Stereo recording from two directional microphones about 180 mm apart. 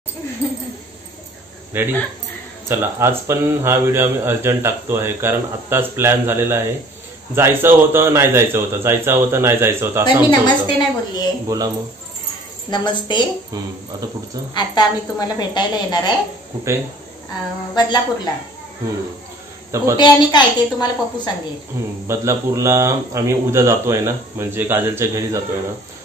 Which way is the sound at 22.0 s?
15° right (ahead or behind).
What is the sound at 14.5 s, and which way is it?
A woman's voice, 25° left (ahead or behind).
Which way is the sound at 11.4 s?
20° right (ahead or behind).